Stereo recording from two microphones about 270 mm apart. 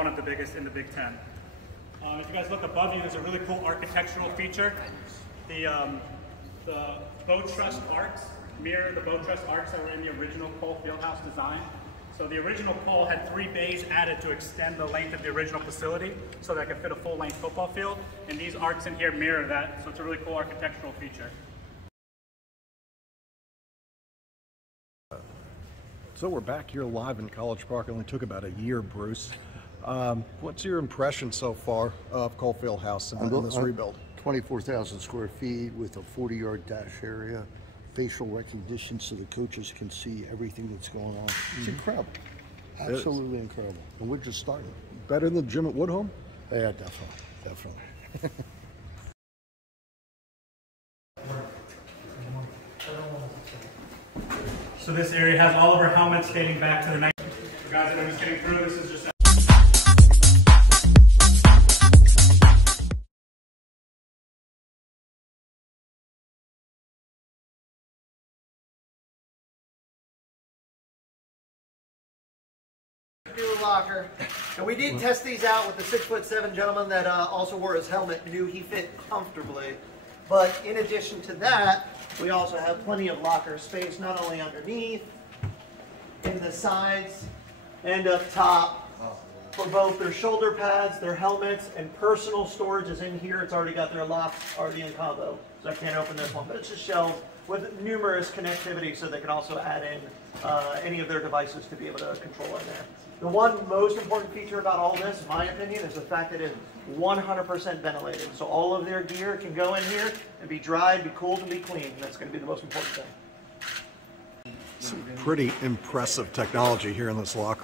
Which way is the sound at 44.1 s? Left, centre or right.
Centre.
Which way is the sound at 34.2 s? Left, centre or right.
Centre.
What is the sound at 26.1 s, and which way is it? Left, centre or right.
Speech, centre.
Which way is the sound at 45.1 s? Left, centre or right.
Centre.